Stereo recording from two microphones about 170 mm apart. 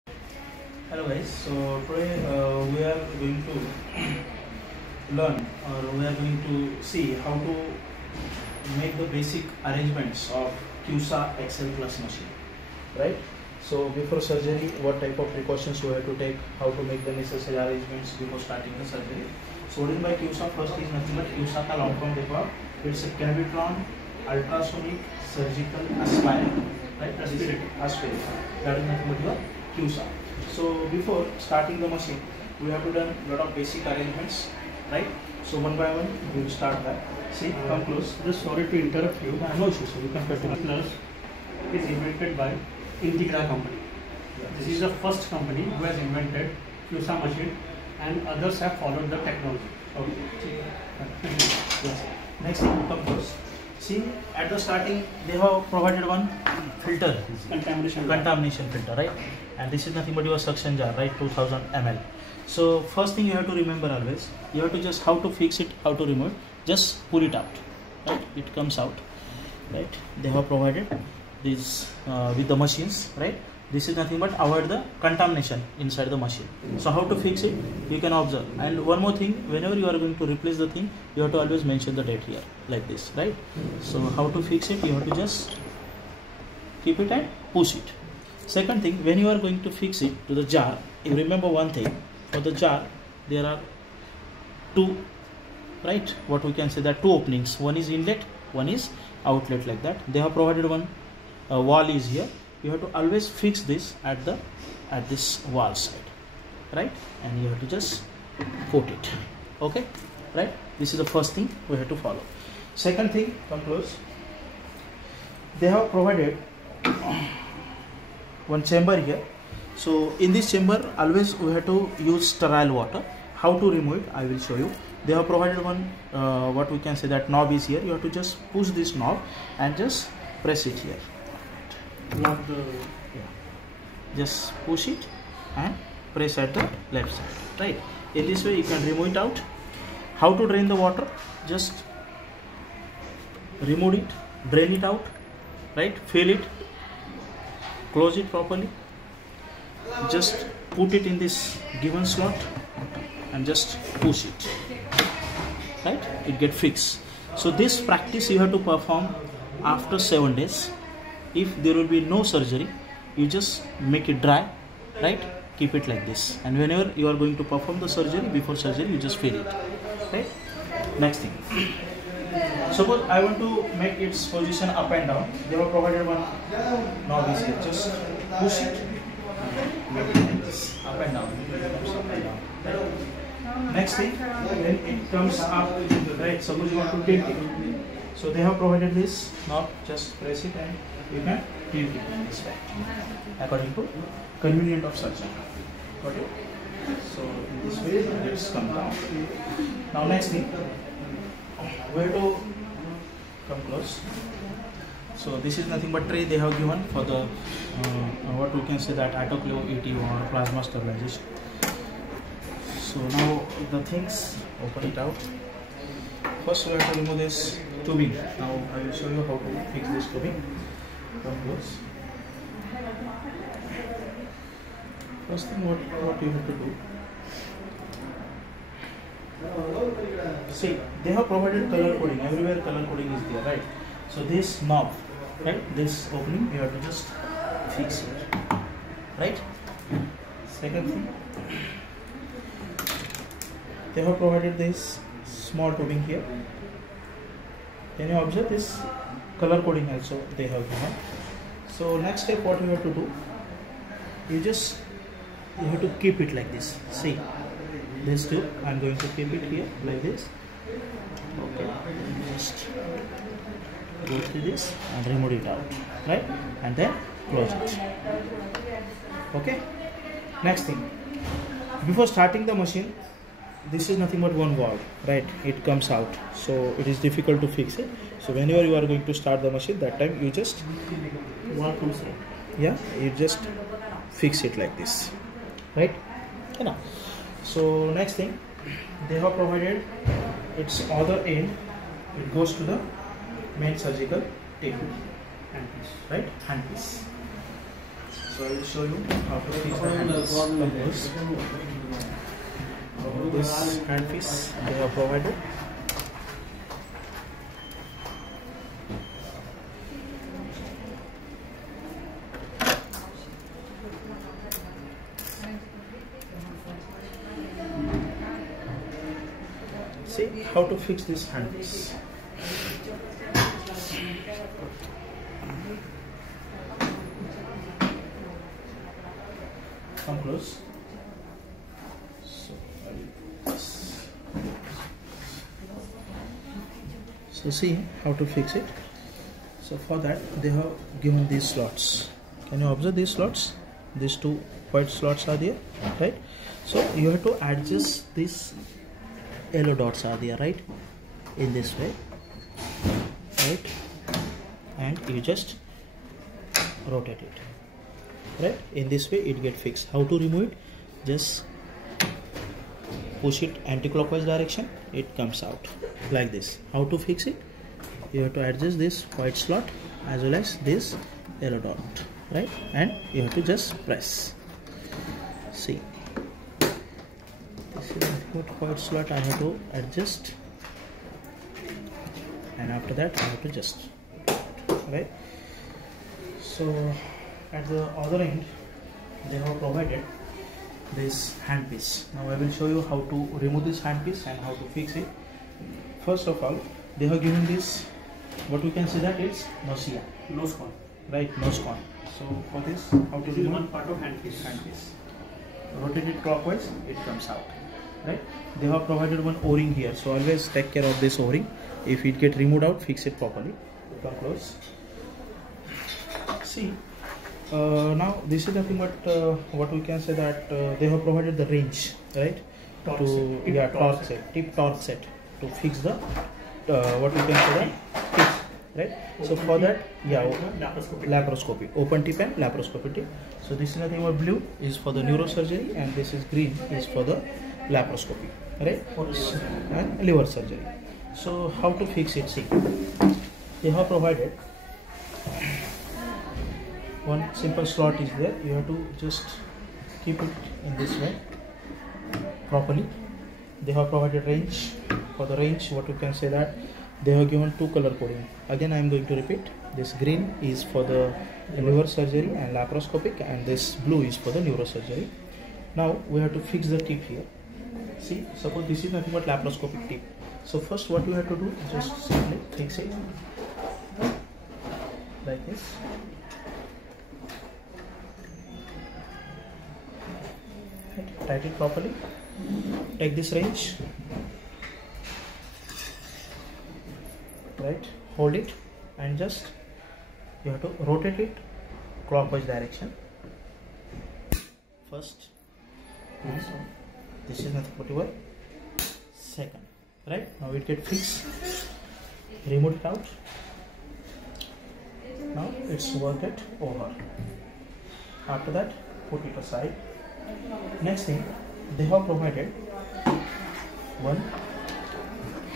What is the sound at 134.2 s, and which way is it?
A man's voice, 15° left (ahead or behind).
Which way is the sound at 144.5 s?
20° left (ahead or behind).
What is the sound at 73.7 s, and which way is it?
A man's voice, 20° left (ahead or behind).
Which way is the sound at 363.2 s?
45° right (ahead or behind).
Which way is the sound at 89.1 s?
35° left (ahead or behind).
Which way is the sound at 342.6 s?
35° right (ahead or behind).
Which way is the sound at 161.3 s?
25° left (ahead or behind).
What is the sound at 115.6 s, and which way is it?
Speech, 10° left (ahead or behind).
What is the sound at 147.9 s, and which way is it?
Speech, 10° left (ahead or behind).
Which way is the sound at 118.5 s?
15° left (ahead or behind).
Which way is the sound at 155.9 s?
30° left (ahead or behind).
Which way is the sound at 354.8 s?
40° right (ahead or behind).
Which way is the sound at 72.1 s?
20° left (ahead or behind).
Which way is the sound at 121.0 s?
15° left (ahead or behind).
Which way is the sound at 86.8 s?
25° left (ahead or behind).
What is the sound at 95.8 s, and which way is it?
Speech, 25° left (ahead or behind).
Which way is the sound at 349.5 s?
60° right (ahead or behind).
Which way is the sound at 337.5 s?
90° right.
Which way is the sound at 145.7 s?
5° left (ahead or behind).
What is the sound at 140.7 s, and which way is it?
A man's voice, 20° left (ahead or behind).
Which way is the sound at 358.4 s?
45° right (ahead or behind).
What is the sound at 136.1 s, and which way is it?
A man's voice, 10° left (ahead or behind).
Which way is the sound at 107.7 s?
35° left (ahead or behind).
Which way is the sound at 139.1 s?
10° left (ahead or behind).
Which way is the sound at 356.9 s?
35° right (ahead or behind).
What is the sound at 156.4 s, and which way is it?
A man's voice, 35° left (ahead or behind).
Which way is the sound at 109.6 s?
25° left (ahead or behind).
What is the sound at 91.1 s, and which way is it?
Speech, 40° left (ahead or behind).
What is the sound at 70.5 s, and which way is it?
Speech, 50° left (ahead or behind).